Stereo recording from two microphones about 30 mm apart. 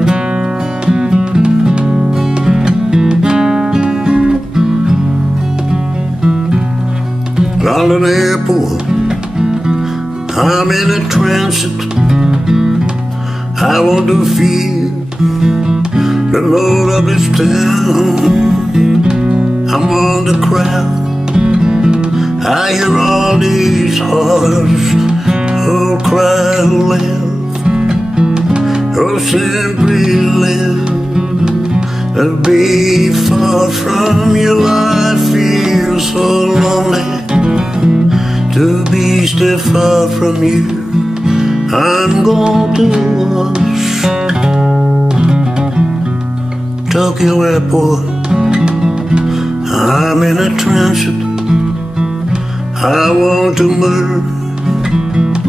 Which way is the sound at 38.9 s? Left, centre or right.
Centre.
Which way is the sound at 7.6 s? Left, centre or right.
Centre.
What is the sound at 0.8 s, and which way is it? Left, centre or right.
Music, right.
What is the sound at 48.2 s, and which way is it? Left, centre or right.
Music, right.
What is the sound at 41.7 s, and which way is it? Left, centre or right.
Music, centre.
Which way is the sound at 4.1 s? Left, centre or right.
Right.